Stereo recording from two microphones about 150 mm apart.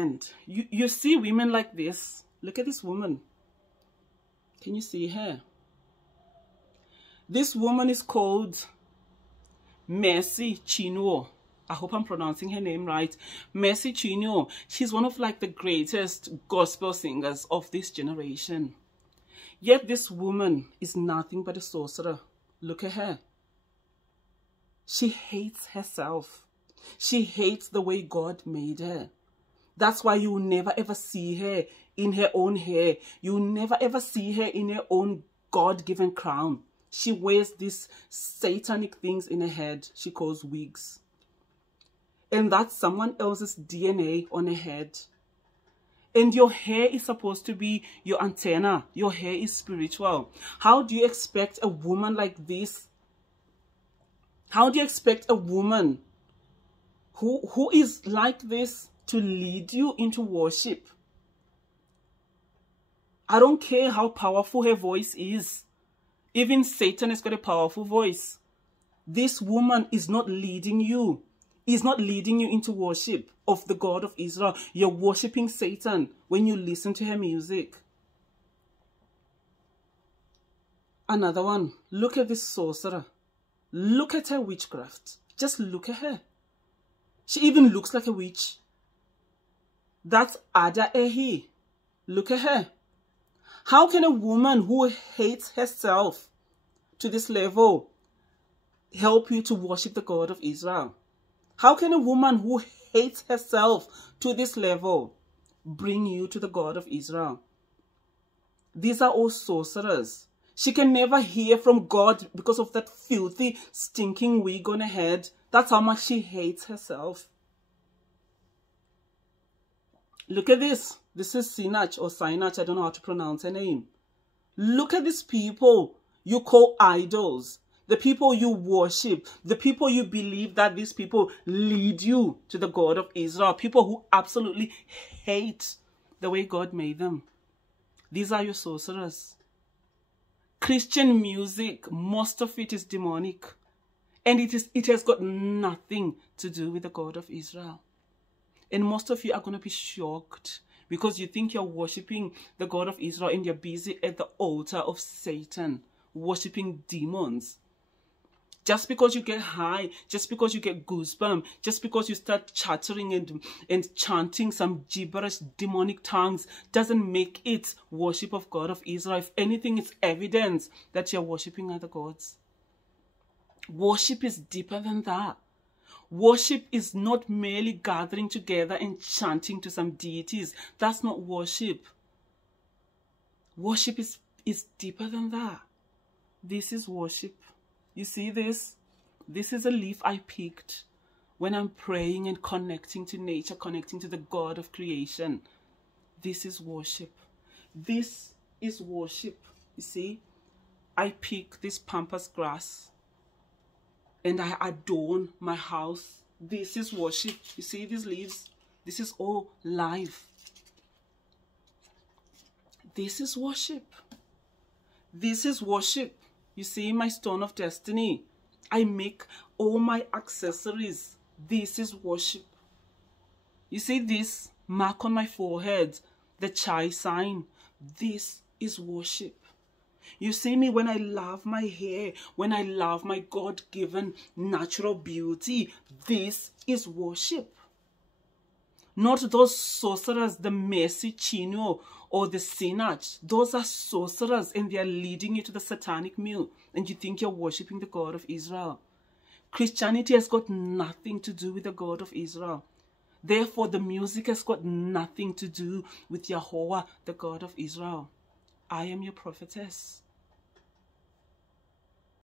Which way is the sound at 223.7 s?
5° right (ahead or behind).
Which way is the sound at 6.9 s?
35° right (ahead or behind).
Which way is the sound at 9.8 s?
10° right (ahead or behind).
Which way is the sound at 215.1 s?
5° right (ahead or behind).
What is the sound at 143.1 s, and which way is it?
Speech, 10° right (ahead or behind).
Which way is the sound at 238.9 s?
5° right (ahead or behind).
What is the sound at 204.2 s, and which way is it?
Speech, 5° right (ahead or behind).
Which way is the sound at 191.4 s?
5° right (ahead or behind).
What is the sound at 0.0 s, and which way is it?
Speech, 10° right (ahead or behind).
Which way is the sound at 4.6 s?
25° right (ahead or behind).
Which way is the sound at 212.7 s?
Centre (ahead or behind).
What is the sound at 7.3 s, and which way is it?
Speech, 20° right (ahead or behind).